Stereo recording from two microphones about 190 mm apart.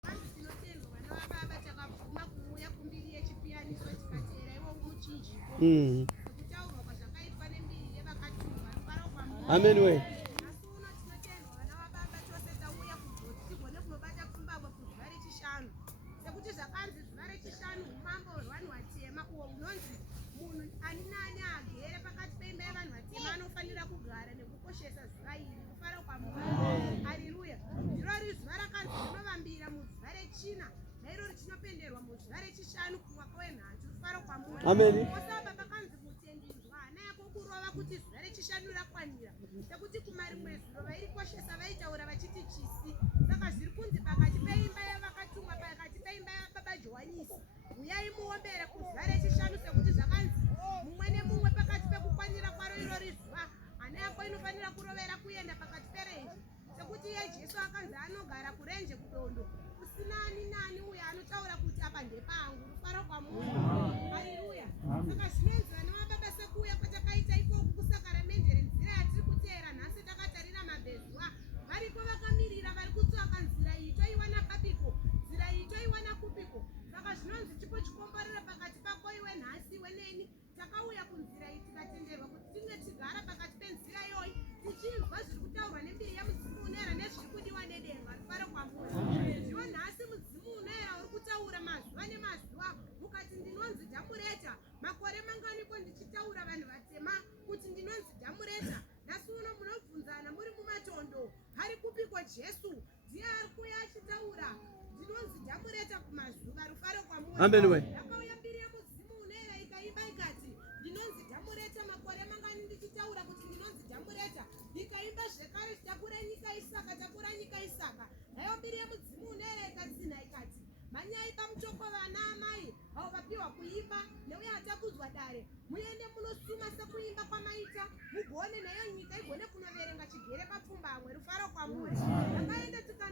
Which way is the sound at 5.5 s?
35° right (ahead or behind).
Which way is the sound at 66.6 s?
55° right (ahead or behind).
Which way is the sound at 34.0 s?
5° right (ahead or behind).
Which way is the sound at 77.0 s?
70° right (ahead or behind).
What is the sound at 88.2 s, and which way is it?
Vehicle, 70° right (ahead or behind).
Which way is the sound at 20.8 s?
5° right (ahead or behind).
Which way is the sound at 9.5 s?
40° right (ahead or behind).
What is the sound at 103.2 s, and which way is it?
Child singing, 50° right (ahead or behind).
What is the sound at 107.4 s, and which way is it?
A man's voice, 65° right (ahead or behind).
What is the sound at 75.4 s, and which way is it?
Vehicle, 70° right (ahead or behind).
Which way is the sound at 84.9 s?
70° right (ahead or behind).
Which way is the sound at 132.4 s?
15° right (ahead or behind).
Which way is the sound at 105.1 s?
45° right (ahead or behind).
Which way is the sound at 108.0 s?
45° right (ahead or behind).